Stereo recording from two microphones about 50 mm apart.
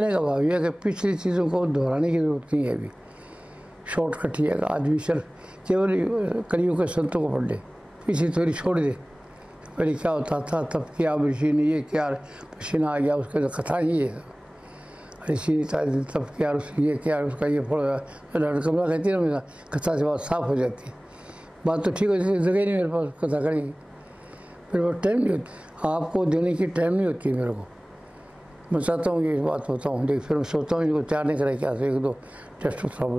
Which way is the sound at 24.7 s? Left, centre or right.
Right.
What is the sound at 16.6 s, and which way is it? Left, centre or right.
Speech, right.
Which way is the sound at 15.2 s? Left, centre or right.
Right.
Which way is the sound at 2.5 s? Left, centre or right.
Right.